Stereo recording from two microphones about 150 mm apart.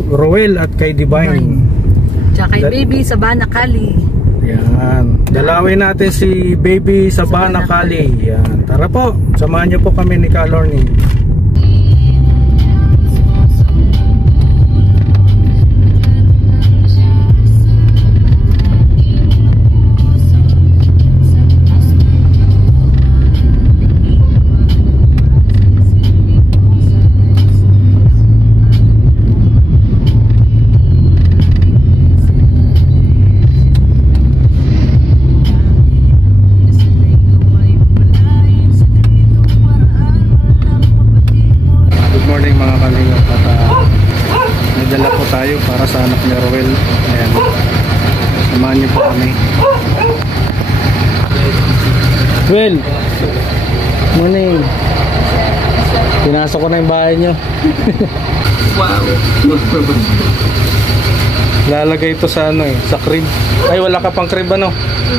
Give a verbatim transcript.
Roel at kay Divine. Tsaka kay Baby Sabana Kali. Yan. Dalawin natin si Baby Sabana Kali. Yan. Tara po, samahan niyo po kami ni Kalorny. Tayo para sa anak ni Roel. Ayan. Samahan niyo po kami. Roel, morning. Pinasok ko na yung bahay niyo. Wow. Lalagay ito sa ano eh, sa crib. Ay, wala ka pang crib ano?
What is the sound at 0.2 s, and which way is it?
Music, 20° left (ahead or behind).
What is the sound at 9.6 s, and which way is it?
Speech, centre (ahead or behind).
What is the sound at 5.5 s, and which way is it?
Speech, centre (ahead or behind).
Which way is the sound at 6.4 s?
20° left (ahead or behind).